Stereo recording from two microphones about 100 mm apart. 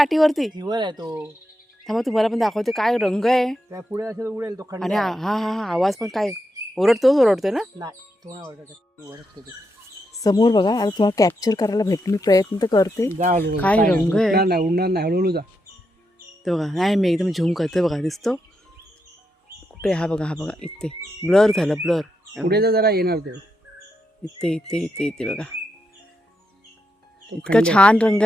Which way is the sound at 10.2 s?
45° left (ahead or behind).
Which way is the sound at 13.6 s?
15° left (ahead or behind).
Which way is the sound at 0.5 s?
45° right (ahead or behind).